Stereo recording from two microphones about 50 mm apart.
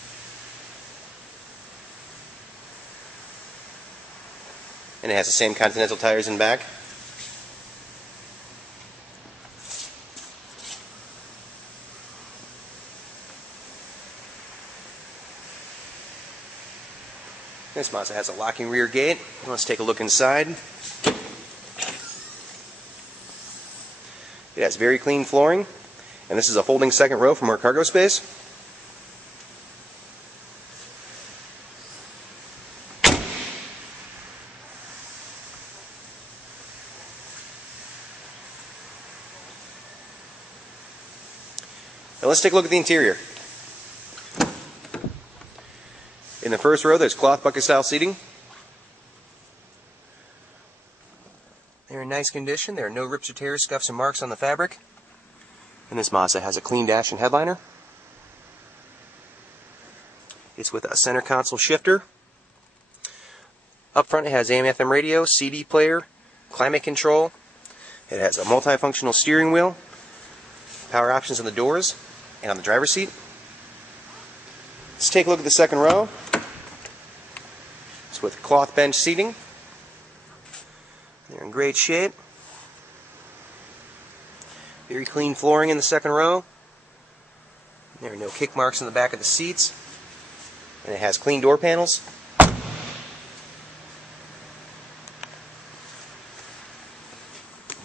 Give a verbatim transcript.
And it has the same Continental tires in back. This Mazda has a locking rear gate. Let's take a look inside. It has very clean flooring, and this is a folding second row for more cargo space. Now let's take a look at the interior. In the first row, there's cloth bucket style seating. They're in nice condition. There are no rips or tears, scuffs, and marks on the fabric. And this Mazda has a clean dash and headliner. It's with a center console shifter. Up front, it has A M F M radio, C D player, climate control. It has a multifunctional steering wheel, power options on the doors and on the driver's seat. Let's take a look at the second row. It's with cloth bench seating. They're in great shape. Very clean flooring in the second row. There are no kick marks on the back of the seats. And it has clean door panels.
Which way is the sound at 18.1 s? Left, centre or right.
Centre.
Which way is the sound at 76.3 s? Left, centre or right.
Centre.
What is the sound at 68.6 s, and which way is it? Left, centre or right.
Speech, left.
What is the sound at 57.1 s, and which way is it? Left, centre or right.
Speech, right.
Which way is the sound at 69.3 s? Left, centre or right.
Centre.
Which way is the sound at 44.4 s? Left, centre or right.
Centre.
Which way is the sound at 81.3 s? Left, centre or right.
Right.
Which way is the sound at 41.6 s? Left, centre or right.
Centre.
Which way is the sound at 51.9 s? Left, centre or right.
Right.